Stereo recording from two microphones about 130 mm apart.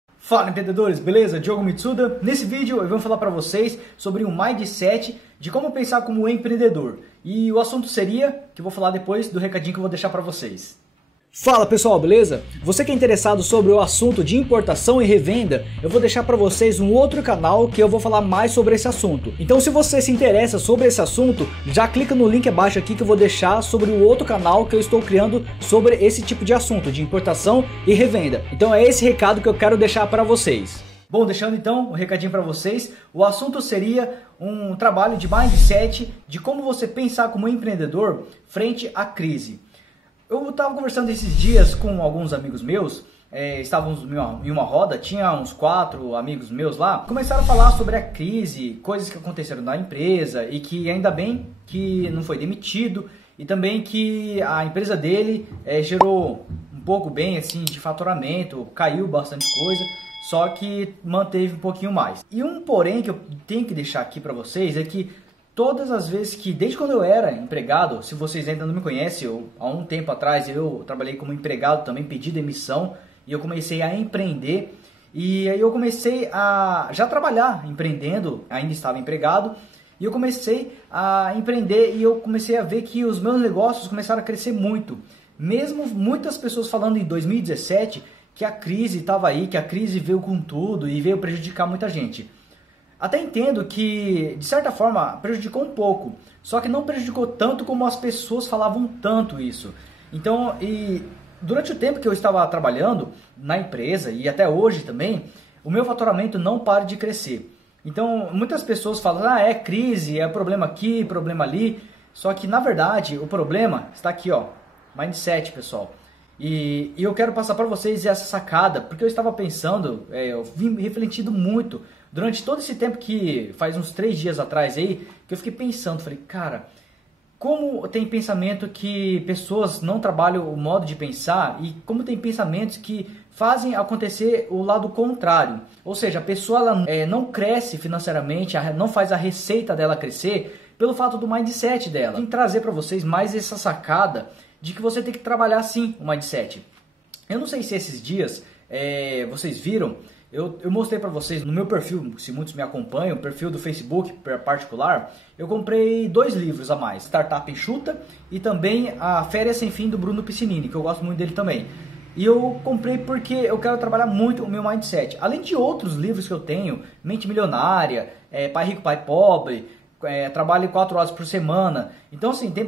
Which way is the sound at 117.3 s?
15° right (ahead or behind).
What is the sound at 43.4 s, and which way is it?
Speech, 15° right (ahead or behind).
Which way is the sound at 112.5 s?
20° right (ahead or behind).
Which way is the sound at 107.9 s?
5° right (ahead or behind).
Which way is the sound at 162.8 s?
20° right (ahead or behind).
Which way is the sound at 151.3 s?
20° right (ahead or behind).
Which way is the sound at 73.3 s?
10° right (ahead or behind).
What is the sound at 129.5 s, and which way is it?
Speech, 10° right (ahead or behind).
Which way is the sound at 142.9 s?
Centre (ahead or behind).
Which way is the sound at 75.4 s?
15° right (ahead or behind).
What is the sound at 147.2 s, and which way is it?
Speech, 10° right (ahead or behind).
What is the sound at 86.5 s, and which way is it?
Speech, 15° right (ahead or behind).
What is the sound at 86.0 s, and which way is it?
Speech, 15° right (ahead or behind).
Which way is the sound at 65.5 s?
15° right (ahead or behind).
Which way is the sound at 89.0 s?
15° right (ahead or behind).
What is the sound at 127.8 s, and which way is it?
Speech, 15° right (ahead or behind).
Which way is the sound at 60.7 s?
15° right (ahead or behind).